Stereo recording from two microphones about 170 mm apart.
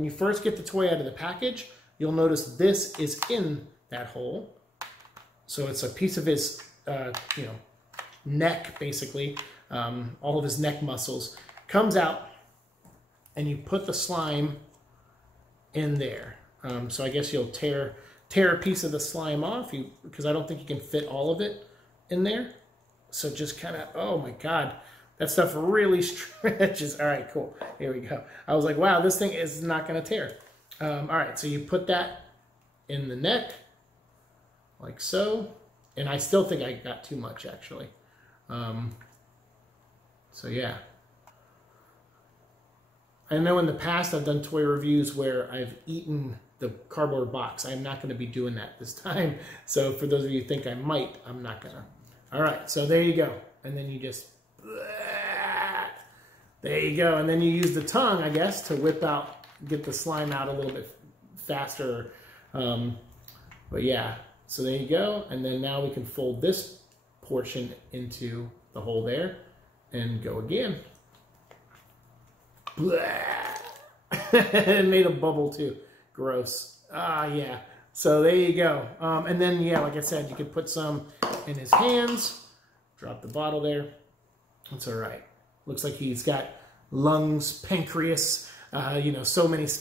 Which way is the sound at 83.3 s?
5° right (ahead or behind).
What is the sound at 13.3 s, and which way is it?
Speech, 5° right (ahead or behind).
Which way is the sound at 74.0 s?
15° right (ahead or behind).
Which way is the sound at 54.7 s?
15° right (ahead or behind).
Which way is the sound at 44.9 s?
10° right (ahead or behind).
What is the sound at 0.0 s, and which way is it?
Speech, centre (ahead or behind).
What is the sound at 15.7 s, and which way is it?
Speech, 5° right (ahead or behind).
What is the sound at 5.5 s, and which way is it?
Speech, centre (ahead or behind).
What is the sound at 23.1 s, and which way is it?
Speech, centre (ahead or behind).